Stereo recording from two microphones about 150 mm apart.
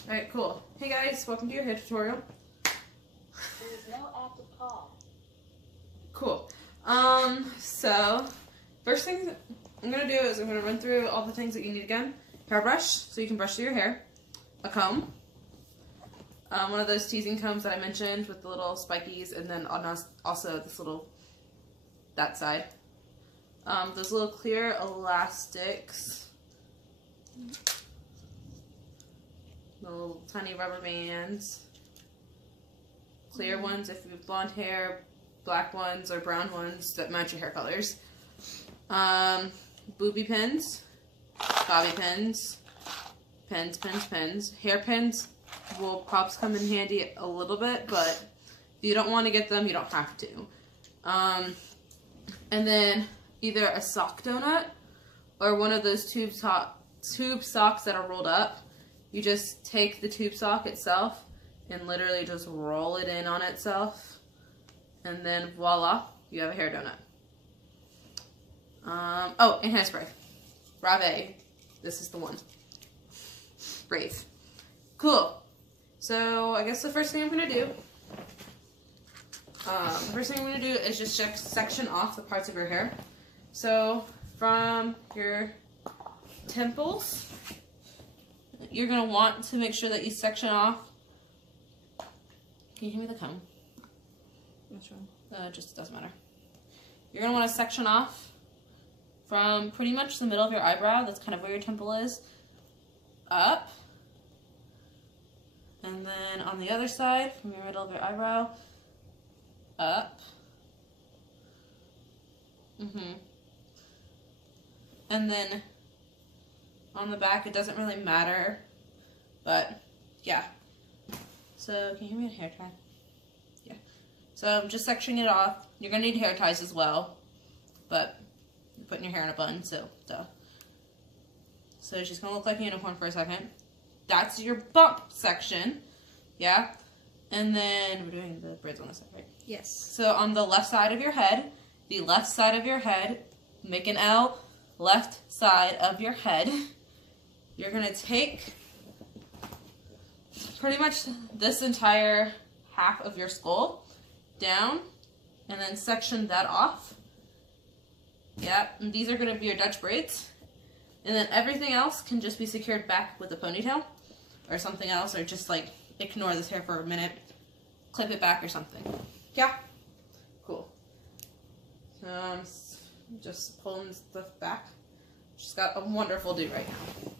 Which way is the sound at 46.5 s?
20° left (ahead or behind).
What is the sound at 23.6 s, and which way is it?
Speech, 20° left (ahead or behind).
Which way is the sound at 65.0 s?
20° left (ahead or behind).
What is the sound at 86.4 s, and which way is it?
Speech, 30° left (ahead or behind).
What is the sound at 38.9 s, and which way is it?
A woman's voice, 20° left (ahead or behind).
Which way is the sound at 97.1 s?
40° left (ahead or behind).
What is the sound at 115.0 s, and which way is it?
Speech, 35° left (ahead or behind).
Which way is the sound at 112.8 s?
35° left (ahead or behind).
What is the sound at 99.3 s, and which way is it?
Speech, 40° left (ahead or behind).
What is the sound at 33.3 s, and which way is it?
Speech, 20° left (ahead or behind).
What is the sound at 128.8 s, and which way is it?
Speech, 40° left (ahead or behind).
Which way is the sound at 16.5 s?
15° left (ahead or behind).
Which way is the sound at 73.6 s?
15° left (ahead or behind).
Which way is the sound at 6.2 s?
20° left (ahead or behind).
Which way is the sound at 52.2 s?
20° left (ahead or behind).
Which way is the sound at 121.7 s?
40° left (ahead or behind).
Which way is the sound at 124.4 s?
40° left (ahead or behind).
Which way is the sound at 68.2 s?
20° left (ahead or behind).